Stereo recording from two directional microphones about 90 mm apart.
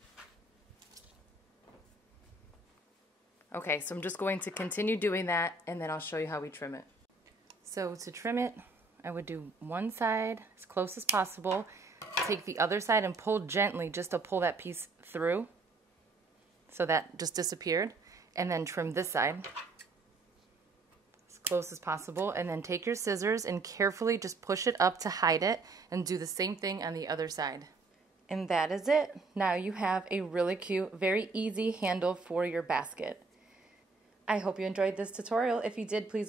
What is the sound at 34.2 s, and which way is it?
Speech, 10° right (ahead or behind).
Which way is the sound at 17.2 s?
45° right (ahead or behind).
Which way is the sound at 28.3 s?
5° right (ahead or behind).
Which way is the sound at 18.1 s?
35° right (ahead or behind).